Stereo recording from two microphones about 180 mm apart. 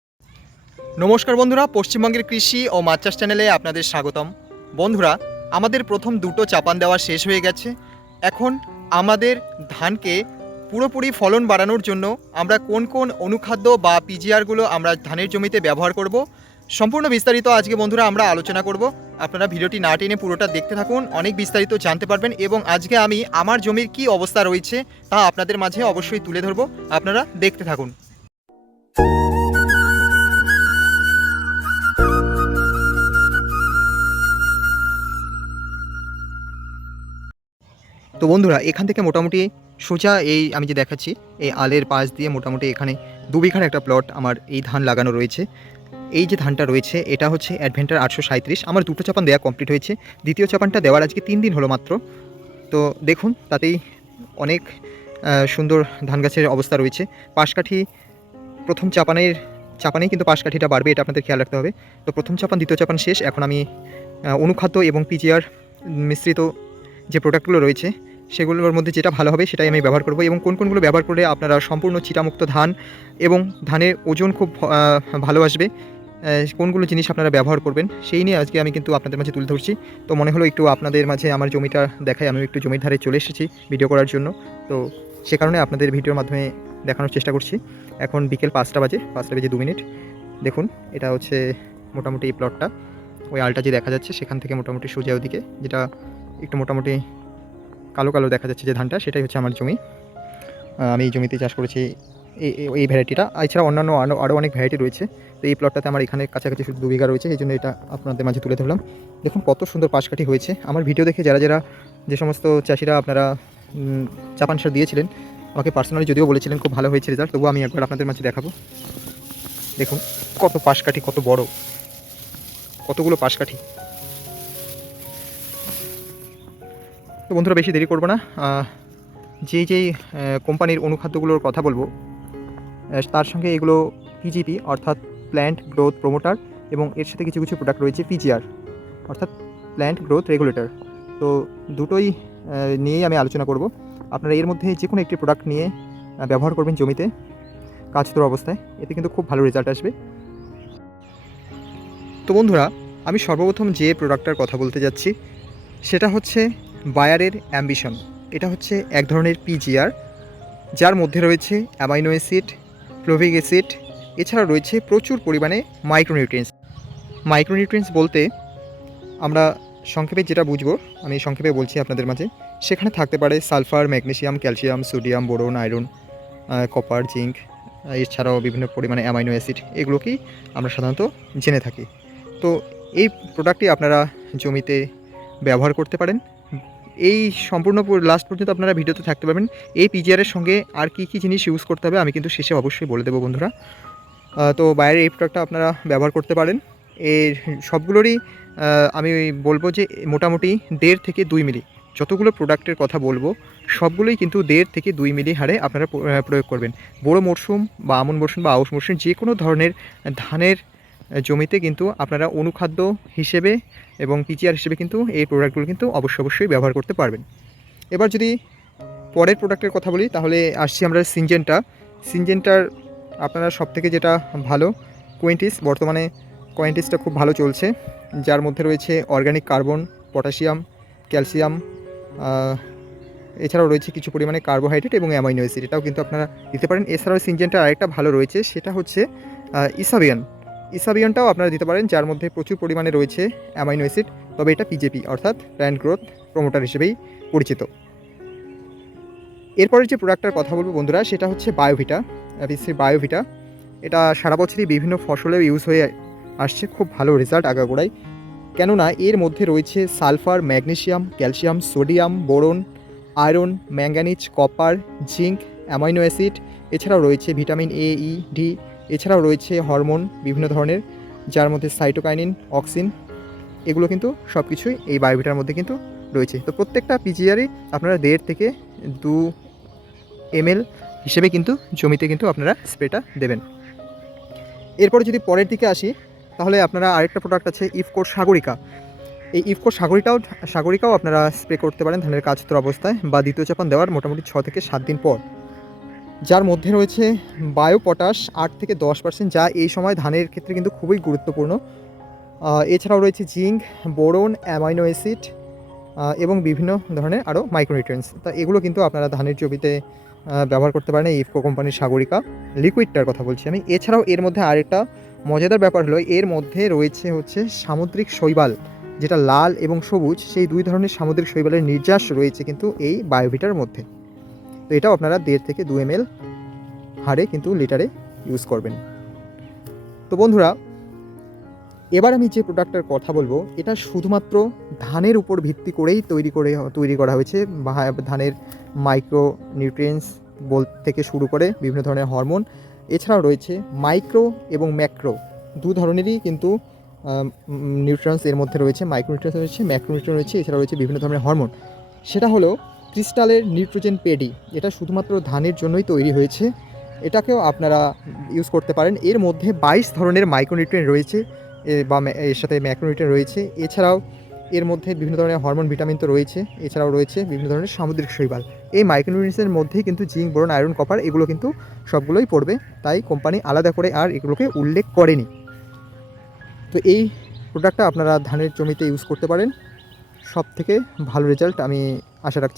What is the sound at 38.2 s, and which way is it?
Speech, centre (ahead or behind).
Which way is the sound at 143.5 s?
15° left (ahead or behind).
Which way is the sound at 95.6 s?
Centre (ahead or behind).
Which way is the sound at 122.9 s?
Centre (ahead or behind).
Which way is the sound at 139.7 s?
10° left (ahead or behind).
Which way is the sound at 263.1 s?
30° left (ahead or behind).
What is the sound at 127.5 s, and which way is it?
Speech, 10° left (ahead or behind).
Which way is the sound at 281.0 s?
5° left (ahead or behind).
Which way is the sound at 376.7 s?
25° left (ahead or behind).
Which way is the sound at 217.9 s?
25° left (ahead or behind).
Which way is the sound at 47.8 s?
Centre (ahead or behind).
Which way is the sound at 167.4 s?
Centre (ahead or behind).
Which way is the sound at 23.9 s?
Centre (ahead or behind).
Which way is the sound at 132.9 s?
10° left (ahead or behind).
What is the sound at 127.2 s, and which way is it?
Speech, 20° left (ahead or behind).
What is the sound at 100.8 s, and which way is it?
Speech, 5° right (ahead or behind).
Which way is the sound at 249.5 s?
20° left (ahead or behind).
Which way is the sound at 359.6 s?
15° left (ahead or behind).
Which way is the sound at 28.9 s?
Centre (ahead or behind).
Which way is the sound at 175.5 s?
15° left (ahead or behind).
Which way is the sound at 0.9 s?
5° left (ahead or behind).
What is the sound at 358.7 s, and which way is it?
Speech, 25° left (ahead or behind).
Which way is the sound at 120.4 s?
10° left (ahead or behind).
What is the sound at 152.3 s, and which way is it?
Speech, 5° left (ahead or behind).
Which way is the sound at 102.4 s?
5° left (ahead or behind).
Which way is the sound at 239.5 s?
15° left (ahead or behind).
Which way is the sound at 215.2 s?
10° left (ahead or behind).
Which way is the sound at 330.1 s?
20° left (ahead or behind).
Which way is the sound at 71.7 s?
5° left (ahead or behind).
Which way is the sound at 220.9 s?
Centre (ahead or behind).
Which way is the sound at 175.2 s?
5° left (ahead or behind).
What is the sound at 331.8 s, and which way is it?
Speech, 30° left (ahead or behind).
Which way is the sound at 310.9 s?
20° left (ahead or behind).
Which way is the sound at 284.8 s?
20° left (ahead or behind).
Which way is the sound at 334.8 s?
20° left (ahead or behind).